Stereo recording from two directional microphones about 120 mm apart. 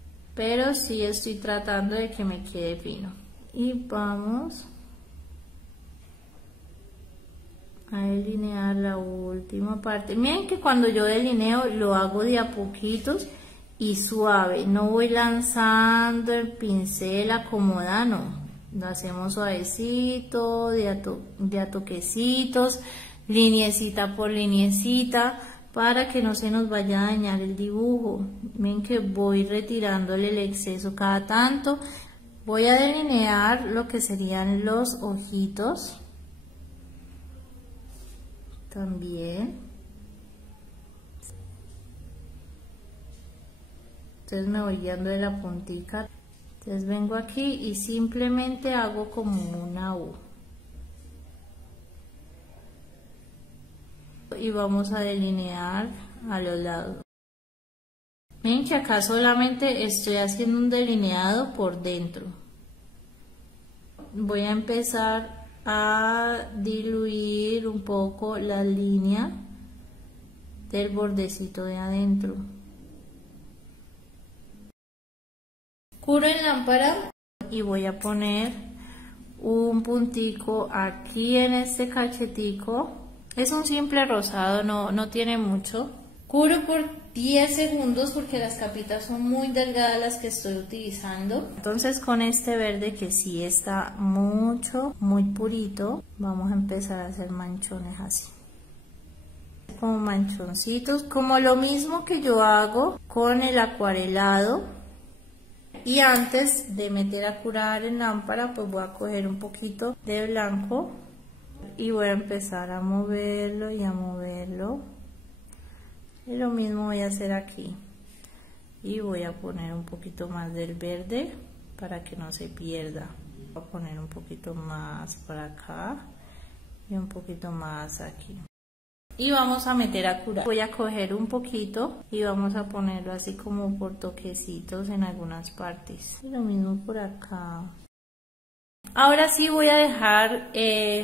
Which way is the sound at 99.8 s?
20° left (ahead or behind).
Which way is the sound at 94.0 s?
20° left (ahead or behind).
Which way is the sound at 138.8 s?
15° left (ahead or behind).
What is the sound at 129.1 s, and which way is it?
A woman's voice, 30° right (ahead or behind).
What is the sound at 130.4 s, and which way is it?
A woman's voice, 15° left (ahead or behind).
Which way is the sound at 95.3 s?
25° left (ahead or behind).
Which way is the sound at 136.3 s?
40° left (ahead or behind).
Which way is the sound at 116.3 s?
20° left (ahead or behind).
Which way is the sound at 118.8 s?
20° left (ahead or behind).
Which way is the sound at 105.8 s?
25° left (ahead or behind).